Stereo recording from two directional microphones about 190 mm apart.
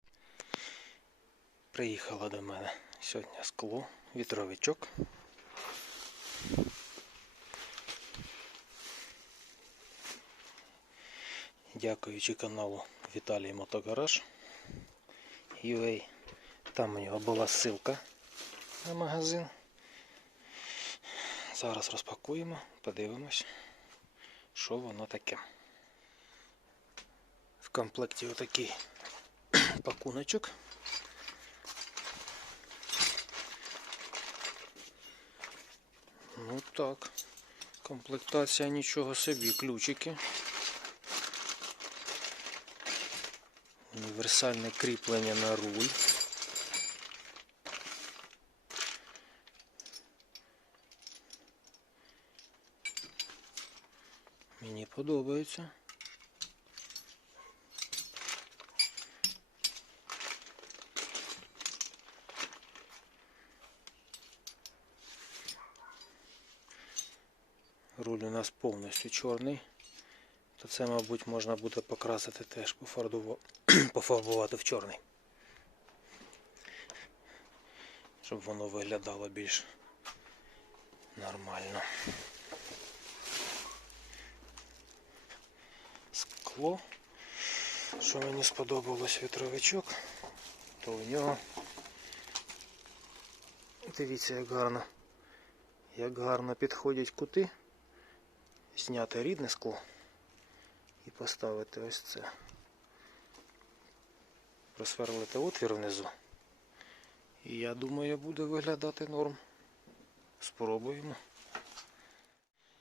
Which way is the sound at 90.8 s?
10° right (ahead or behind).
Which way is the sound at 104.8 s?
10° right (ahead or behind).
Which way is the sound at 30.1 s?
Centre (ahead or behind).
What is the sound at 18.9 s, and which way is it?
Speech, 20° right (ahead or behind).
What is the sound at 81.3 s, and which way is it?
Speech, 10° right (ahead or behind).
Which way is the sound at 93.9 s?
20° right (ahead or behind).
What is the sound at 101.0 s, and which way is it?
Speech, 15° right (ahead or behind).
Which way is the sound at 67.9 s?
Centre (ahead or behind).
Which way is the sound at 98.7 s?
15° right (ahead or behind).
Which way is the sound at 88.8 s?
5° left (ahead or behind).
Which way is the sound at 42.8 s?
15° right (ahead or behind).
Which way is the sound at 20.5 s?
5° left (ahead or behind).